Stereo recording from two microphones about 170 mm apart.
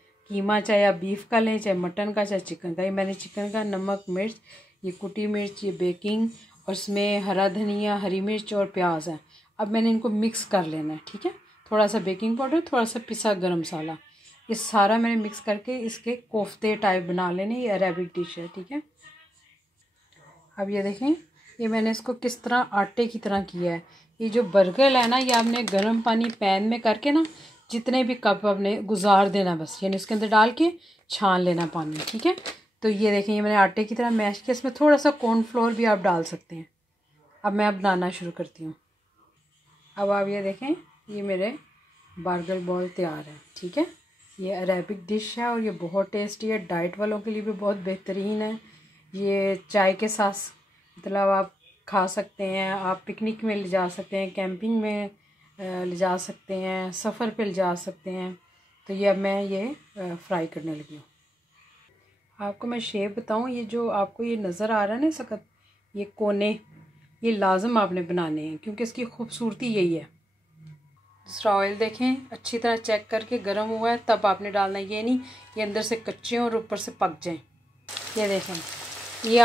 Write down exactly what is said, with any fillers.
कीमा चाहे आप बीफ का लें, चाहे मटन का, चाहे चिकन का। ये मैंने चिकन का नमक, मिर्च, ये कुटी मिर्च, ये बेकिंग और इसमें हरा धनिया, हरी मिर्च और प्याज है। अब मैंने इनको मिक्स कर लेना है, ठीक है। थोड़ा सा बेकिंग पाउडर, थोड़ा सा पिसा गरम मसाला, ये सारा मैंने मिक्स करके इसके कोफ्ते टाइप बना लेने। ये अरेबिक डिश है, ठीक है। अब ये देखें, ये मैंने इसको किस तरह आटे की तरह किया है। ये जो बर्गर है ना, ये आपने गर्म पानी पैन में करके ना जितने भी कप आपने गुजार देना बस, यानी उसके अंदर डाल के छान लेना पानी, ठीक है। तो ये देखें, ये मैंने आटे की तरह मैश किया। इसमें थोड़ा सा कॉर्नफ्लोर भी आप डाल सकते हैं। अब मैं अब बनाना शुरू करती हूँ। अब आप ये देखें, ये मेरे बर्गर बॉल तैयार है, ठीक है। ये अरेबिक डिश है और ये बहुत टेस्टी है, डाइट वालों के लिए भी बहुत बेहतरीन है। ये चाय के साथ मतलब आप खा सकते हैं, आप पिकनिक में ले जा सकते हैं, कैंपिंग में ले जा सकते हैं, सफ़र पे ले जा सकते हैं। तो ये अब मैं ये फ्राई करने लगी हूँ। आपको मैं शेप बताऊँ, ये जो आपको ये नज़र आ रहा है ना सख्त, ये कोने, ये लाजम आपने बनाने हैं क्योंकि इसकी खूबसूरती यही है। दूसरा ऑयल देखें, अच्छी तरह चेक करके गर्म हुआ है तब आपने डालना है, ये नहीं ये अंदर से कच्चे और ऊपर से पक जाएं। ये देखें, ये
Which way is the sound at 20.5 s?
5° left (ahead or behind).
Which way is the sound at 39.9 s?
Centre (ahead or behind).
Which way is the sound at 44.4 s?
20° left (ahead or behind).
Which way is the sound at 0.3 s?
5° left (ahead or behind).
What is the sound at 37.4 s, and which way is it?
Speech, 5° right (ahead or behind).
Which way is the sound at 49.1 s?
15° left (ahead or behind).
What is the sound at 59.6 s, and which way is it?
Speech, centre (ahead or behind).